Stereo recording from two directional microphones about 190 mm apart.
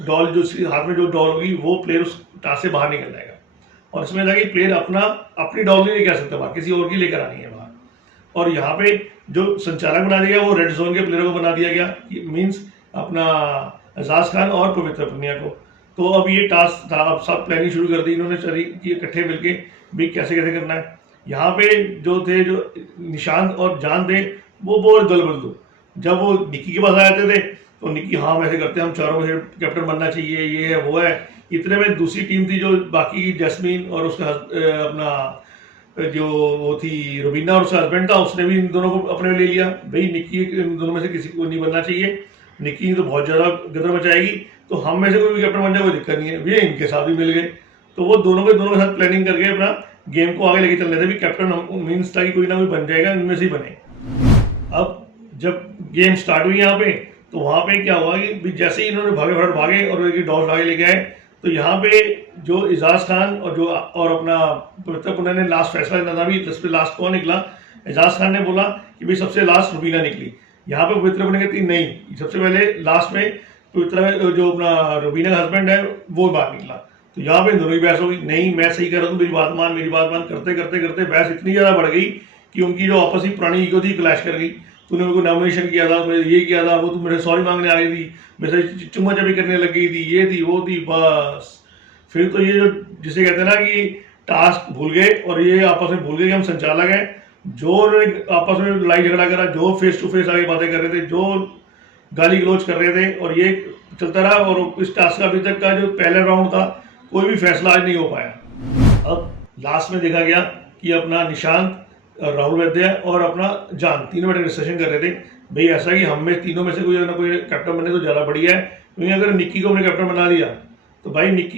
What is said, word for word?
Doll जो उसके हाथ में जो डॉल होगी वो प्लेयर उस टास्क से बाहर निकल जाएगा। और इसमें था कि प्लेयर अपना अपनी डॉल नहीं लेकर आ सकता बाहर, किसी और की लेकर आनी है बाहर। और यहाँ पे जो संचालक बना दिया गया वो रेड जोन के प्लेयरों को बना दिया गया, मीन्स अपना एजाज खान और पवित्र पुनिया को। तो अब ये टास्क था, अब सब प्लानिंग शुरू कर दी इन्होंने चली कि इकट्ठे मिलके भी कैसे कैसे करना है। यहाँ पे जो थे जो निशांत और जान थे वो बहुत दल बदलू, जब वो निक्की के पास आ जाते थे तो निक्की हाँ वैसे करते हैं, हम चारों में से कैप्टन बनना चाहिए, ये है वो है। इतने में दूसरी टीम थी जो बाकी जैस्मीन और उसका अपना जो वो थी रुबीना और उसका हस्बैंड था, उसने भी इन दोनों को अपने ले लिया, भाई निक्की इन दोनों में से किसी को नहीं बनना चाहिए, निक्की तो बहुत ज़्यादा गदर मचाएगी, तो हम में से कोई भी कैप्टन बन जाए कोई दिक्कत नहीं है। वे इनके साथ भी मिल गए, तो वो दोनों के दोनों के साथ प्लानिंग करके अपना गेम को आगे लेके चल रहे थे भी कैप्टन मीन्स था कि कोई ना कोई बन जाएगा, इनमें से ही बने। अब जब गेम स्टार्ट हुई यहाँ पे तो वहाँ पे क्या हुआ कि जैसे ही इन्होंने भागे फट भागे और उनकी डॉल आगे लेके आए तो यहाँ पे जो एजाज खान और जो और अपना पवित्र पुनिया ने लास्ट फैसला लेना था, भी दस पे लास्ट कौन निकला, एजाज खान ने बोला कि भाई सबसे लास्ट रुबीना निकली। यहाँ पे पवित्र पुनिया कहती नहीं, सबसे पहले लास्ट में पवित्र जो अपना रुबीना का हस्बैंड है वो बाहर निकला। तो यहाँ पे दोनों की बहस हो गई, नहीं मैं सही कर रहा हूँ, मेरी बात मान मेरी बात मान करते करते करते बहस इतनी ज़्यादा बढ़ गई कि उनकी जो आपस में पुरानी ईगो थी क्लैश कर गई। तूने मेरे को नॉमिनेशन किया था, मैं ये किया था, वो तू मेरे सॉरी मांगने आ गई थी, मेरे से चुम्मा चाबी करने लग गई थी, ये थी वो थी, बस फिर तो ये जो जिसे कहते हैं ना कि टास्क भूल गए और ये आपस में भूल गए कि हम संचालक हैं। जो आपस में लड़ाई झगड़ा करा, जो फेस टू फेस आगे बातें कर रहे थे, जो गाली गलौज कर रहे थे, और ये चलता रहा। और इस टास्क का अभी तक का जो पहला राउंड था कोई भी फैसला आज नहीं हो पाया। अब लास्ट में देखा गया कि अपना निशांत, राहुल वैद्य और अपना जान तीनों बैठे डिस्कशन कर रहे थे, भाई ऐसा कि हम में तीनों में से कोई ना कोई कैप्टन बने तो ज़्यादा बढ़िया है, क्योंकि अगर निक्की को हमने कैप्टन बना दिया तो भाई निक्की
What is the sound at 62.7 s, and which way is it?
A man's voice, 20° right (ahead or behind).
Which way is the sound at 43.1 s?
25° right (ahead or behind).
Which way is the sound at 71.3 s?
20° right (ahead or behind).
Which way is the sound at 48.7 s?
20° right (ahead or behind).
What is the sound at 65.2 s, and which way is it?
A man's voice, 20° right (ahead or behind).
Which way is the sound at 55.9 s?
25° right (ahead or behind).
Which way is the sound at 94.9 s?
25° right (ahead or behind).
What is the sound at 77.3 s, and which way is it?
A man's voice, 20° right (ahead or behind).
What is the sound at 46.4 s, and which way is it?
Speech, 20° right (ahead or behind).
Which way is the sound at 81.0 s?
25° right (ahead or behind).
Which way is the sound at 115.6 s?
25° right (ahead or behind).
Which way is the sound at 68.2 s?
20° right (ahead or behind).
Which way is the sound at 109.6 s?
20° right (ahead or behind).